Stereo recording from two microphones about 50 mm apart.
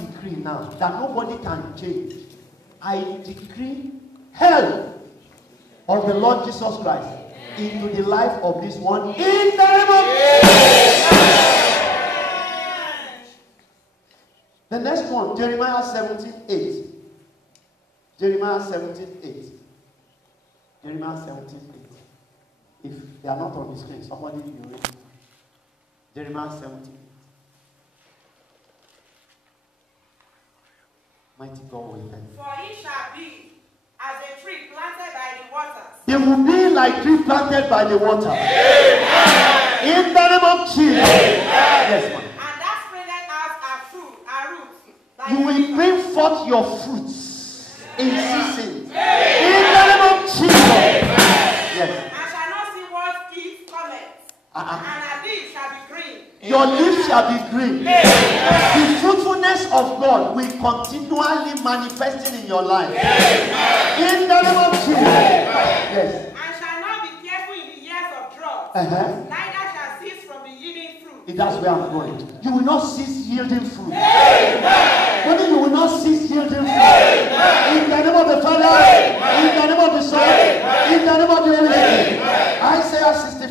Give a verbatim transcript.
decree now that nobody can change. I decree health of the Lord Jesus Christ into the life of this one in the name of Jesus. The next one, Jeremiah seventeen eight. Jeremiah seventeen eight. Jeremiah seventeen eight. If they are not on the screen, somebody will read it. Jeremiah seventeen eight. Mighty God will help. For it shall be as a tree planted by the waters. They will be like tree planted by the water. Amen. In the name of Jesus. Amen. Yes, ma'am. And that springeth out our fruit, our roots. You will bring forth your fruits in season. Amen. In the name of Jesus. Amen. Yes. And shall not see what Eve cometh. Uh-uh. And our leaves shall be green. Your leaves shall be green. Amen. The fruitfulness of God will continually manifesting in your life. Amen. In the name of Jesus. Yes. And shall not be careful in the years of drought. Uh-huh. Neither shall cease from the yielding fruit. That's where I'm going. You will not cease yielding fruit. Amen. But you will not cease yielding fruit. Amen. In the name of the Father. Amen. In the name of the Son. Amen. In the name of the Holy Spirit. Isaiah sixty-five.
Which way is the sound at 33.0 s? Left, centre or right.
Right.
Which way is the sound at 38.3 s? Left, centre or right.
Centre.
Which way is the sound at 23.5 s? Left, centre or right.
Left.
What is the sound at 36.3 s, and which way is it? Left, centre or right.
Music, centre.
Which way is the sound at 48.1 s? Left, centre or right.
Right.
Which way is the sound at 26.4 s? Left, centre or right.
Centre.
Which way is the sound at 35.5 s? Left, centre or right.
Right.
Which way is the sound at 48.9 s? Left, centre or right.
Centre.